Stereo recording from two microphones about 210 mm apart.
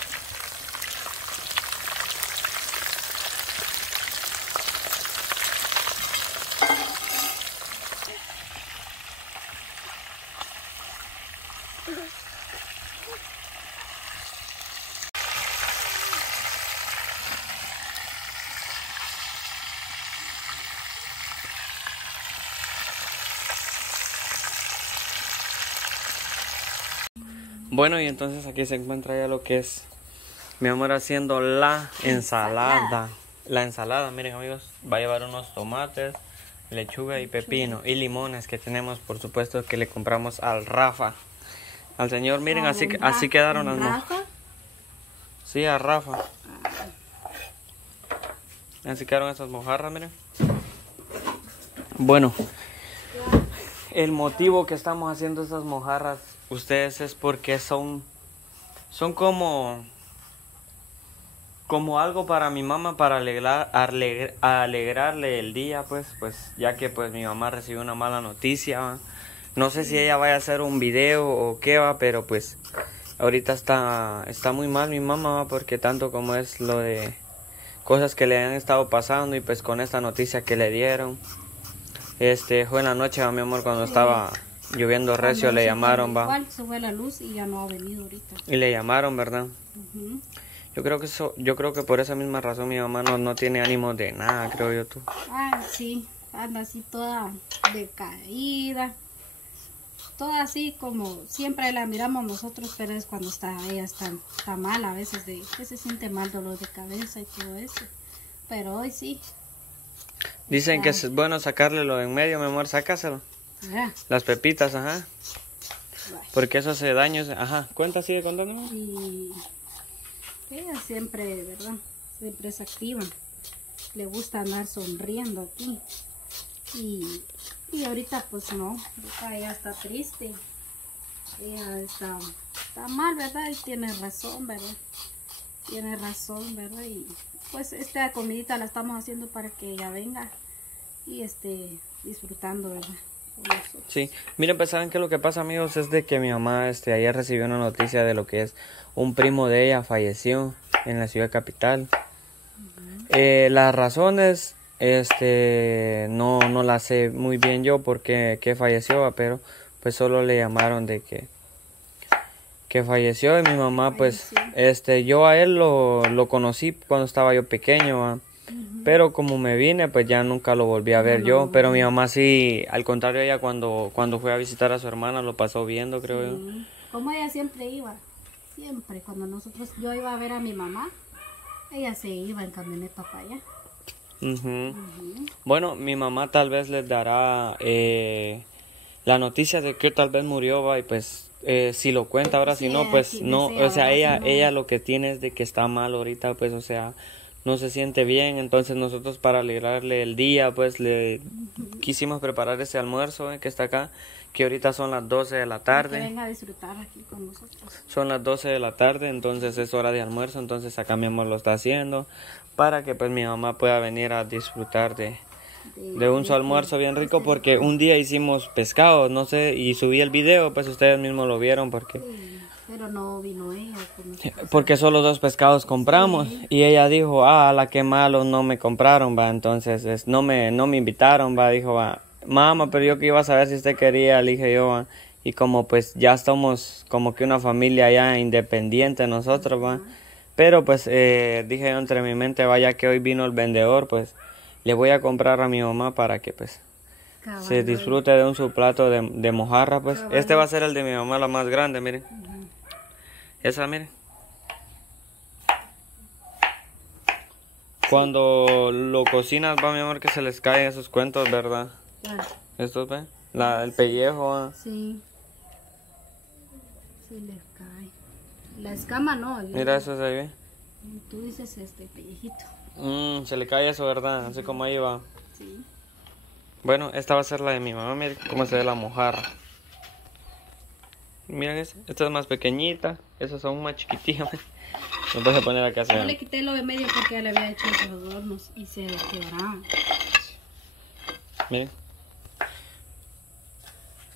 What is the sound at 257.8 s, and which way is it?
Speech, 35° right (ahead or behind).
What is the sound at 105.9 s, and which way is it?
Speech, 20° right (ahead or behind).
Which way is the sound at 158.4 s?
20° right (ahead or behind).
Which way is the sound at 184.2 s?
25° right (ahead or behind).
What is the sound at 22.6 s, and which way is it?
Frying, 10° right (ahead or behind).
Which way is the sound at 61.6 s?
5° right (ahead or behind).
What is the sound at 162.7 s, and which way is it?
Speech, 20° right (ahead or behind).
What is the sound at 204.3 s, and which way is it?
A man's voice, 15° right (ahead or behind).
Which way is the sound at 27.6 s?
20° right (ahead or behind).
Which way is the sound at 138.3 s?
15° right (ahead or behind).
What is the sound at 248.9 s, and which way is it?
Speech, 20° right (ahead or behind).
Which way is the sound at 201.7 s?
20° right (ahead or behind).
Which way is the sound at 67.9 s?
Centre (ahead or behind).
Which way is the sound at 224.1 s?
30° right (ahead or behind).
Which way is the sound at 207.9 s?
15° right (ahead or behind).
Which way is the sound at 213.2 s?
20° right (ahead or behind).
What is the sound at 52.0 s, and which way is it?
Speech, 35° left (ahead or behind).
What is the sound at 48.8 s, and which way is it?
A man's voice, 5° right (ahead or behind).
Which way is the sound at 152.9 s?
15° right (ahead or behind).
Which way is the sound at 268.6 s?
5° right (ahead or behind).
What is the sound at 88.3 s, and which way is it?
Speech, 20° right (ahead or behind).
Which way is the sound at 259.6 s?
15° right (ahead or behind).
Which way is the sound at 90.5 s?
15° right (ahead or behind).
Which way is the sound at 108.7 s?
20° right (ahead or behind).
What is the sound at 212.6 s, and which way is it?
A man's voice, 5° right (ahead or behind).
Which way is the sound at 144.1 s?
25° right (ahead or behind).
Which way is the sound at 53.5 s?
10° right (ahead or behind).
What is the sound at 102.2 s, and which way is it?
Speech, 5° right (ahead or behind).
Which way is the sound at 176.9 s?
10° right (ahead or behind).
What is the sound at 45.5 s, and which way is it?
Speech, 5° right (ahead or behind).